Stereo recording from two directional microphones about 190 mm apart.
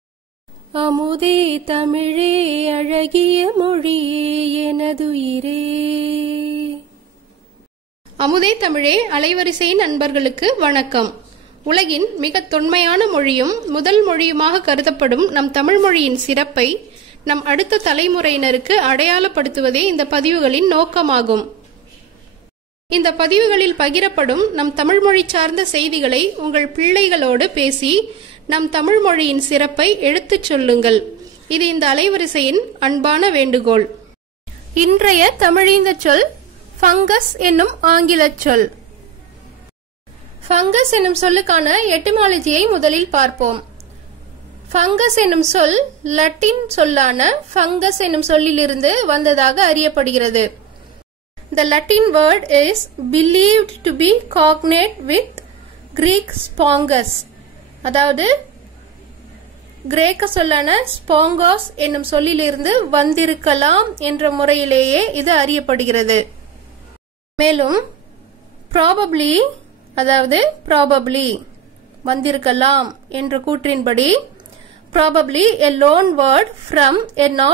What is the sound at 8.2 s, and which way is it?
A woman's voice, 25° right (ahead or behind).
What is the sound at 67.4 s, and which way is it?
A woman's voice, 30° right (ahead or behind).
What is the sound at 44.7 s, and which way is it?
A woman's voice, 35° right (ahead or behind).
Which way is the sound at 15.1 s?
20° right (ahead or behind).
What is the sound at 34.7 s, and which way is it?
A woman's voice, 40° right (ahead or behind).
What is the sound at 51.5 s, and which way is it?
A woman's voice, 35° right (ahead or behind).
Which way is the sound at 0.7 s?
25° right (ahead or behind).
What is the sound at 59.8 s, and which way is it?
A woman's voice, 30° right (ahead or behind).